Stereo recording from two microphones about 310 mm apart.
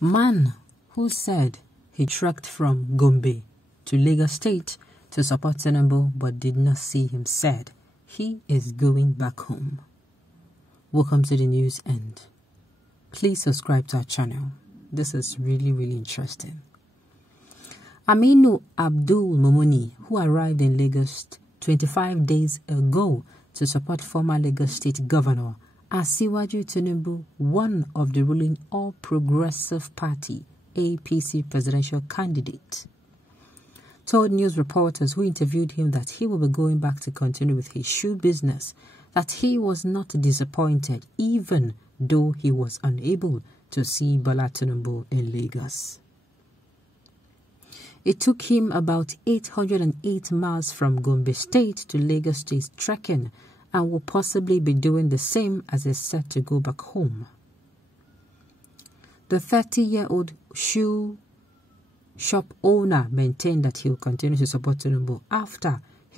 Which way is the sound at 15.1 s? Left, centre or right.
Centre.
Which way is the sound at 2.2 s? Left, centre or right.
Centre.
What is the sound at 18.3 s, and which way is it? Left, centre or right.
Speech, centre.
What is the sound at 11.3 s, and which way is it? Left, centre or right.
Speech, left.